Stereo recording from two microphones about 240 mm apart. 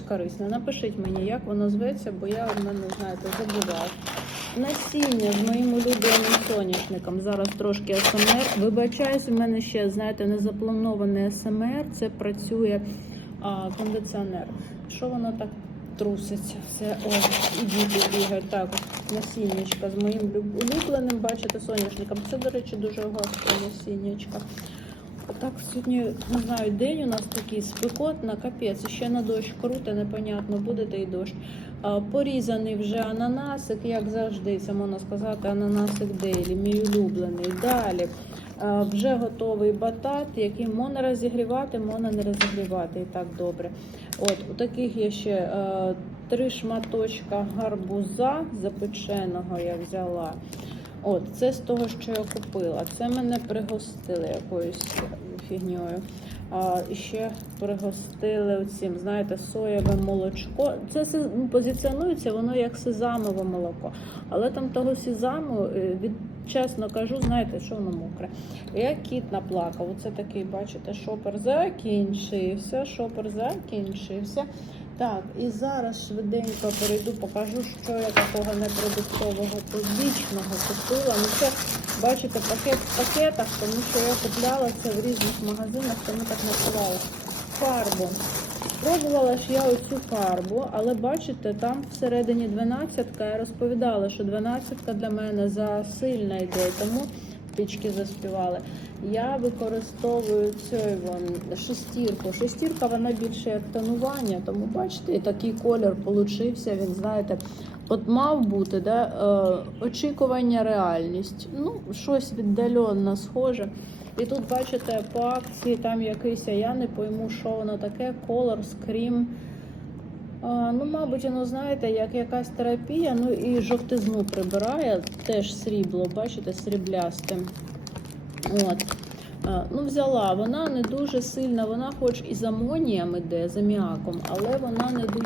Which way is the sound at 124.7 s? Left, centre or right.
Centre.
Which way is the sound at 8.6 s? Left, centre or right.
Centre.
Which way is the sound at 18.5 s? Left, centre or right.
Centre.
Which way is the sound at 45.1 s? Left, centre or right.
Centre.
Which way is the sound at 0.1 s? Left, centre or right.
Centre.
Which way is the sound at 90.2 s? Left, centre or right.
Centre.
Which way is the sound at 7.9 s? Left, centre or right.
Left.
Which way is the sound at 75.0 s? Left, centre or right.
Centre.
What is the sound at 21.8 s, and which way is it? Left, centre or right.
Speech, left.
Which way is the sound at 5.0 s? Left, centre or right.
Left.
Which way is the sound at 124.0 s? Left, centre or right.
Centre.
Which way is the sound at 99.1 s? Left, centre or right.
Centre.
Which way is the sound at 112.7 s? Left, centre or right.
Centre.